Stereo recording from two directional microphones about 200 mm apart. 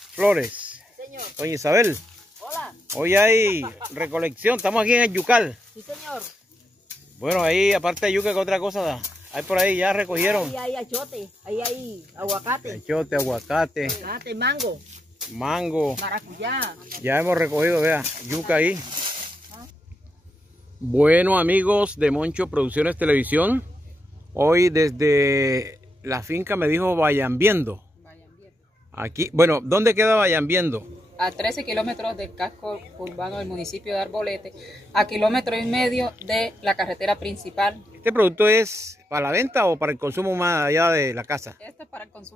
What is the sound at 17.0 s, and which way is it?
Speech, 10° right (ahead or behind).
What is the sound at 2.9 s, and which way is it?
Speech, 10° right (ahead or behind).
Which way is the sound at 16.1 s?
60° right (ahead or behind).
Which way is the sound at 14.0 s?
55° right (ahead or behind).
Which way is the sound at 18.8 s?
25° right (ahead or behind).